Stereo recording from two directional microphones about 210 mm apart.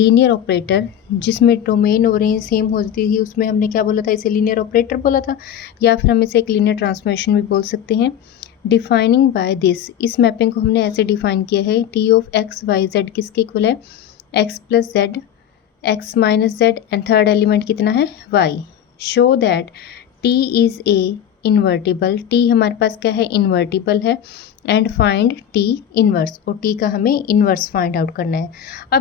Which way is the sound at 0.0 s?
55° left (ahead or behind).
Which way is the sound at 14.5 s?
50° left (ahead or behind).